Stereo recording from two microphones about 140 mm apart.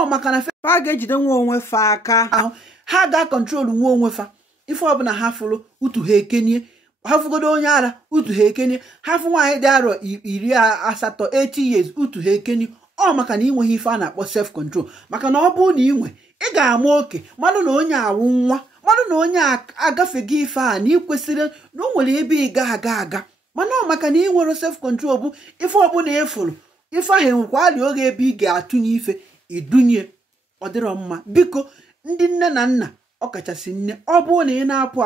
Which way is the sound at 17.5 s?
5° right (ahead or behind).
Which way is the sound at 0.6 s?
15° left (ahead or behind).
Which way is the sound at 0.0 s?
5° right (ahead or behind).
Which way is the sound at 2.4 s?
Centre (ahead or behind).